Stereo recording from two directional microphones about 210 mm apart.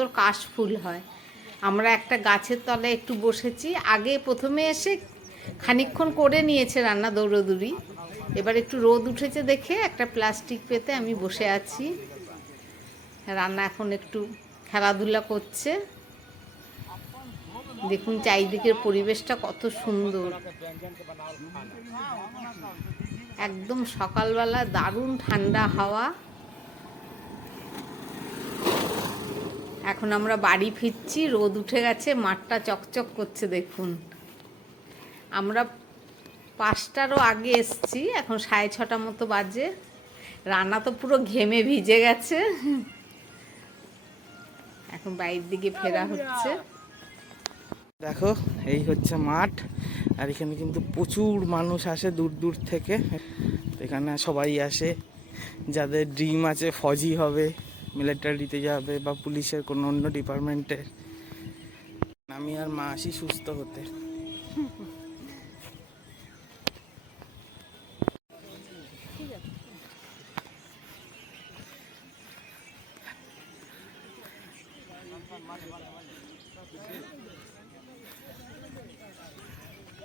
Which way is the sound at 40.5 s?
Centre (ahead or behind).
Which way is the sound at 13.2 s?
Centre (ahead or behind).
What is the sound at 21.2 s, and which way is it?
Speech, 40° left (ahead or behind).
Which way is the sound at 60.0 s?
5° left (ahead or behind).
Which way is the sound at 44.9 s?
Centre (ahead or behind).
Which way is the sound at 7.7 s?
35° right (ahead or behind).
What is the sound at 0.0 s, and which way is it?
A woman's voice, centre (ahead or behind).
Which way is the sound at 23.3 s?
Centre (ahead or behind).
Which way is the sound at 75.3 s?
15° left (ahead or behind).